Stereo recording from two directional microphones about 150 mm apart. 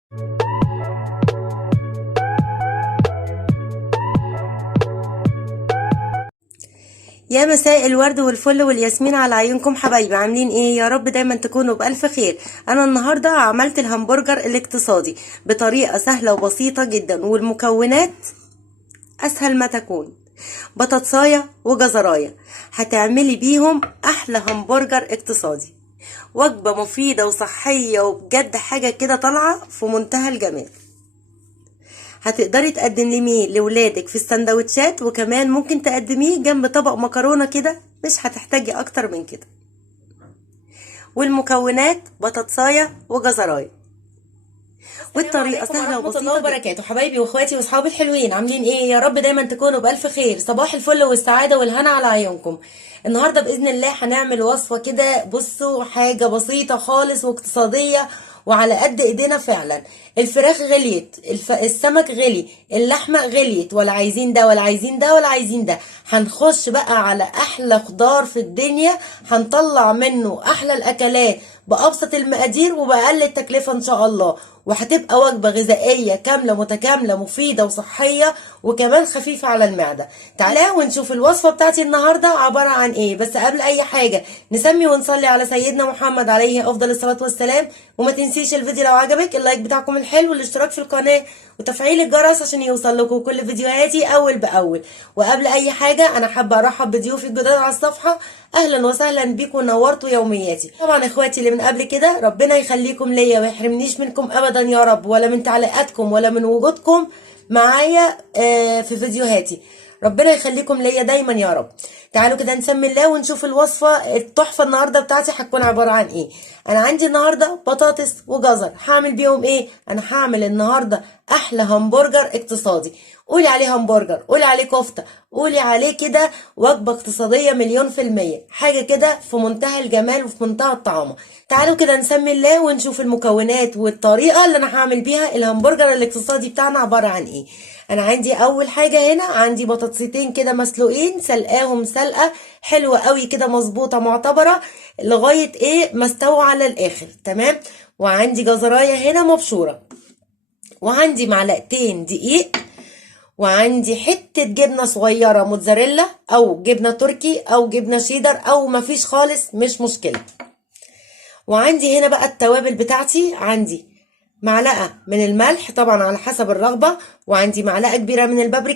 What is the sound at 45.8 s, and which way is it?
Speech, 35° left (ahead or behind).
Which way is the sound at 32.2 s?
15° left (ahead or behind).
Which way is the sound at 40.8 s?
15° left (ahead or behind).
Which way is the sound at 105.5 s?
35° left (ahead or behind).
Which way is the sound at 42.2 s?
15° left (ahead or behind).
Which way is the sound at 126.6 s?
35° left (ahead or behind).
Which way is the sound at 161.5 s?
40° left (ahead or behind).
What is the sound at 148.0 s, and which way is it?
Speech, 45° left (ahead or behind).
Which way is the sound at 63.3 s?
35° left (ahead or behind).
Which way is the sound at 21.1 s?
15° left (ahead or behind).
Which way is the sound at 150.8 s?
40° left (ahead or behind).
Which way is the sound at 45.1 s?
15° left (ahead or behind).